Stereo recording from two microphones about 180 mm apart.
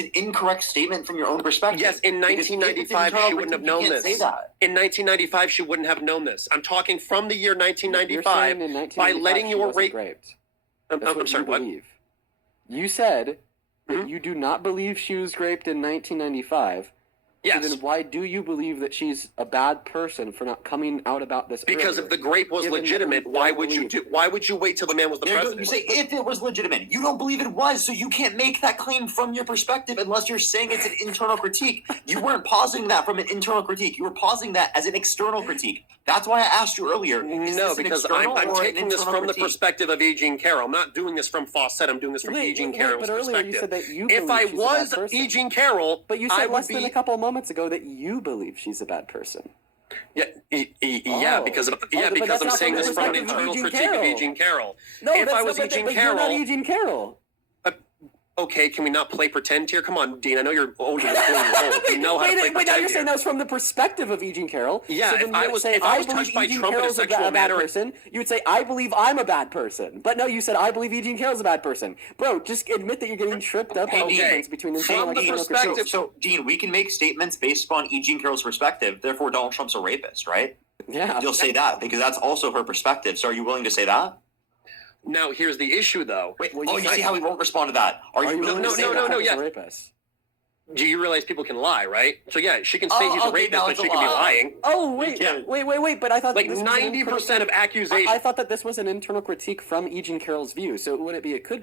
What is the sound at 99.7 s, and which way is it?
Speech, 10° left (ahead or behind).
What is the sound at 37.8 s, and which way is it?
Speech, 10° left (ahead or behind).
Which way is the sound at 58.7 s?
10° left (ahead or behind).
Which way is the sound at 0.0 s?
10° left (ahead or behind).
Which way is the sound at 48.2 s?
20° left (ahead or behind).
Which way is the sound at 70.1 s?
30° right (ahead or behind).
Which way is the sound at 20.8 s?
15° left (ahead or behind).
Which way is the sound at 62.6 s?
10° left (ahead or behind).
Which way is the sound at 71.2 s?
10° left (ahead or behind).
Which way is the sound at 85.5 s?
10° left (ahead or behind).